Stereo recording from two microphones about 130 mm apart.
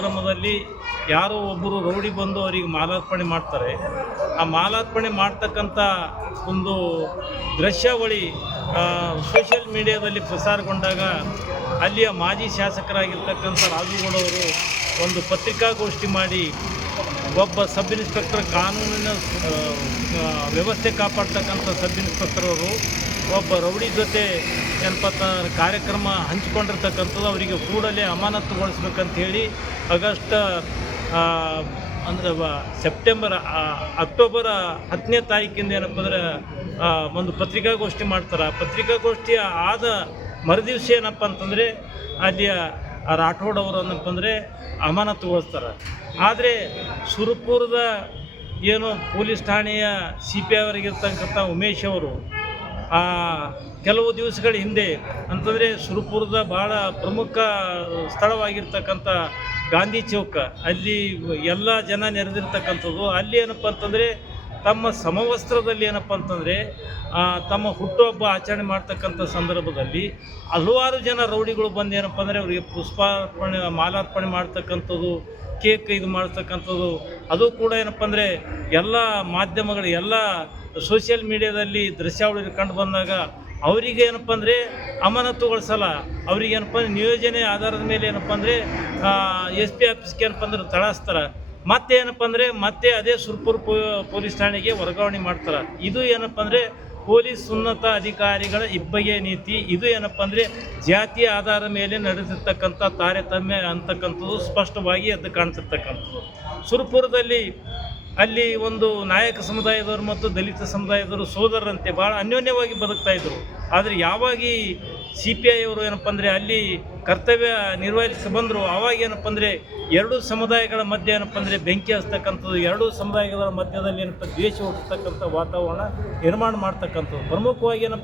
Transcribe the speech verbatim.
ಕಾರ್ಯಕ್ರಮದಲ್ಲಿ ಯಾರೋ ಒಬ್ಬರು ರೌಡಿ ಬಂದು ಅವರಿಗೆ ಮಾಲಾರ್ಪಣೆ ಮಾಡ್ತಾರೆ. ಆ ಮಾಲಾರ್ಪಣೆ ಮಾಡ್ತಕ್ಕಂಥ ಒಂದು ದೃಶ್ಯಾವಳಿ ಸೋಷಿಯಲ್ ಮೀಡಿಯಾದಲ್ಲಿ ಪ್ರಸಾರಗೊಂಡಾಗ ಅಲ್ಲಿಯ ಮಾಜಿ ಶಾಸಕರಾಗಿರ್ತಕ್ಕಂಥ ರಾಜುಗೌಡವರು ಒಂದು ಪತ್ರಿಕಾಗೋಷ್ಠಿ ಮಾಡಿ ಒಬ್ಬ ಸಬ್ ಇನ್ಸ್ಪೆಕ್ಟರ್, ಕಾನೂನಿನ ವ್ಯವಸ್ಥೆ ಕಾಪಾಡ್ತಕ್ಕಂಥ ಸಬ್ ಇನ್ಸ್ಪೆಕ್ಟರ್ ಅವರು ಒಬ್ಬ ರೌಡಿ ಜೊತೆ ಏನಪ್ಪ ಕಾರ್ಯಕ್ರಮ ಹಂಚಿಕೊಂಡಿರ್ತಕ್ಕಂಥದ್ದು ಅವರಿಗೆ ಕೂಡಲೇ ಅಮಾನತುಗೊಳಿಸ್ಬೇಕಂತ ಹೇಳಿ ಆಗಸ್ಟ್ ಅಂದರೆ ಸೆಪ್ಟೆಂಬರ್ ಅಕ್ಟೋಬರ್ ಹತ್ತನೇ ತಾರೀಕಿಂದ ಏನಪ್ಪ ಅಂದ್ರೆ ಒಂದು ಪತ್ರಿಕಾಗೋಷ್ಠಿ ಮಾಡ್ತಾರೆ. ಆ ಪತ್ರಿಕಾಗೋಷ್ಠಿ ಆದ ಮರುದಿವಸ ಏನಪ್ಪ ಅಂತಂದರೆ ಅಲ್ಲಿಯ ರಾಠೋಡ್ ಅವರು ಏನಪ್ಪ ಅಂದರೆ ಅಮಾನತುಗೊಳಿಸ್ತಾರೆ. ಆದರೆ ಸುರಪುರದ ಏನು ಪೊಲೀಸ್ ಠಾಣೆಯ ಸಿ ಪಿ ಅವರಿಗಿರ್ತಕ್ಕಂಥ ಉಮೇಶ್ ಅವರು ಕೆಲವು ದಿವಸಗಳ ಹಿಂದೆ ಅಂತಂದರೆ ಸುರಪುರದ ಭಾಳ ಪ್ರಮುಖ ಸ್ಥಳವಾಗಿರ್ತಕ್ಕಂಥ ಗಾಂಧಿ ಚೌಕ, ಅಲ್ಲಿ ಎಲ್ಲ ಜನ ನೆರೆದಿರ್ತಕ್ಕಂಥದ್ದು. ಅಲ್ಲಿ ಏನಪ್ಪ ಅಂತಂದರೆ ತಮ್ಮ ಸಮವಸ್ತ್ರದಲ್ಲಿ ಏನಪ್ಪ ಅಂತಂದರೆ ತಮ್ಮ ಹುಟ್ಟುಹಬ್ಬ ಆಚರಣೆ ಮಾಡ್ತಕ್ಕಂಥ ಸಂದರ್ಭದಲ್ಲಿ ಹಲವಾರು ಜನ ರೌಡಿಗಳು ಬಂದು ಏನಪ್ಪ ಅಂದರೆ ಅವರಿಗೆ ಪುಷ್ಪಾರ್ಪಣೆ ಮಾಲಾರ್ಪಣೆ ಮಾಡ್ತಕ್ಕಂಥದ್ದು, ಕೇಕ್ ಇದು ಮಾಡ್ತಕ್ಕಂಥದ್ದು, ಅದು ಕೂಡ ಏನಪ್ಪ ಅಂದರೆ ಎಲ್ಲ ಮಾಧ್ಯಮಗಳು ಎಲ್ಲ ಸೋಷಿಯಲ್ ಮೀಡಿಯಾದಲ್ಲಿ ದೃಶ್ಯಾವಳಿ ಕಂಡು ಬಂದಾಗ ಅವರಿಗೆ ಏನಪ್ಪ ಅಂದರೆ ಅಮಾನತುಗೊಳಿಸಲ್ಲ. ಅವ್ರಿಗೆ ಏನಪ್ಪ ಅಂದರೆ ನಿಯೋಜನೆ ಆಧಾರದ ಮೇಲೆ ಏನಪ್ಪ ಅಂದರೆ ಎಸ್ ಪಿ ಆಫೀಸ್ಗೆ ಏನಪ್ಪ ಅಂದ್ರೆ ತಳಸ್ತಾರೆ. ಮತ್ತೆ ಏನಪ್ಪ ಅಂದರೆ ಮತ್ತೆ ಅದೇ ಸುರಪುರ ಪೊಲೀಸ್ ಠಾಣೆಗೆ ವರ್ಗಾವಣೆ ಮಾಡ್ತಾರೆ. ಇದು ಏನಪ್ಪ ಅಂದರೆ ಪೊಲೀಸ್ ಉನ್ನತ ಅಧಿಕಾರಿಗಳ ಇಬ್ಬಗೆಯ ನೀತಿ. ಇದು ಏನಪ್ಪ ಅಂದರೆ ಜಾತಿಯ ಆಧಾರದ ಮೇಲೆ ನಡೆದಿರ್ತಕ್ಕಂಥ ತಾರತಮ್ಯ ಅಂತಕ್ಕಂಥದ್ದು ಸ್ಪಷ್ಟವಾಗಿ ಎದ್ದು ಕಾಣ್ತಿರ್ತಕ್ಕಂಥದ್ದು. ಸುರಪುರದಲ್ಲಿ ಅಲ್ಲಿ ಒಂದು ನಾಯಕ ಸಮುದಾಯದವರು ಮತ್ತು ದಲಿತ ಸಮುದಾಯದವರು ಸೋದರರಂತೆ ಭಾಳ ಅನ್ಯೋನ್ಯವಾಗಿ ಬದುಕ್ತಾಯಿದ್ರು. ಆದರೆ ಯಾವಾಗ ಸಿ ಪಿ ಐ ಅವರು ಏನಪ್ಪ ಅಂದರೆ ಅಲ್ಲಿ ಕರ್ತವ್ಯ ನಿರ್ವಹಿಸಿ ಬಂದರು, ಆವಾಗ ಏನಪ್ಪ ಅಂದರೆ ಎರಡೂ ಸಮುದಾಯಗಳ ಮಧ್ಯೆ ಏನಪ್ಪ ಅಂದರೆ ಬೆಂಕಿ ಹಚ್ಚತಕ್ಕಂಥದ್ದು, ಎರಡೂ ಸಮುದಾಯಗಳ ಮಧ್ಯದಲ್ಲಿ ಏನಪ್ಪ ದ್ವೇಷ ಹುಟ್ಟತಕ್ಕಂಥ ವಾತಾವರಣ ನಿರ್ಮಾಣ ಮಾಡ್ತಕ್ಕಂಥದ್ದು. ಪ್ರಮುಖವಾಗಿ ಏನಪ್ಪ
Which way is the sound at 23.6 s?
30° left (ahead or behind).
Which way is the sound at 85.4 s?
20° right (ahead or behind).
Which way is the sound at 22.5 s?
55° right (ahead or behind).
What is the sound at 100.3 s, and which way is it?
A man's voice, 15° right (ahead or behind).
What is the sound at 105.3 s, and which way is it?
A man's voice, 5° right (ahead or behind).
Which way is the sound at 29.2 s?
35° left (ahead or behind).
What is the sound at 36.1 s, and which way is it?
A man's voice, 15° right (ahead or behind).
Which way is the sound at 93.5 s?
10° right (ahead or behind).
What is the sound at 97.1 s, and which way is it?
A man's voice, 15° right (ahead or behind).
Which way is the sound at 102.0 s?
Centre (ahead or behind).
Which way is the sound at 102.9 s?
15° right (ahead or behind).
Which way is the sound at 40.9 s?
10° right (ahead or behind).